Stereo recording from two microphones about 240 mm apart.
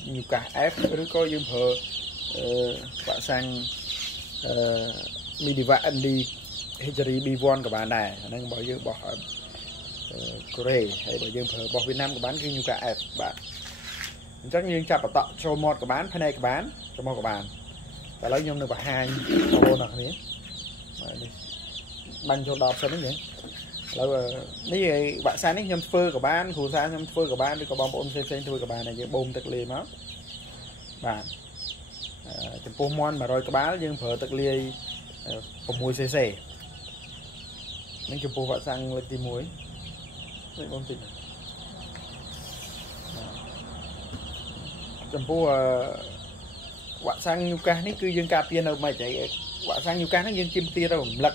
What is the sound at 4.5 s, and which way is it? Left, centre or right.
Chicken, centre.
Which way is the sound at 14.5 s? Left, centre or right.
Centre.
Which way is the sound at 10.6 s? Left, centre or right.
Centre.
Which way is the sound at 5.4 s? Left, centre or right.
Centre.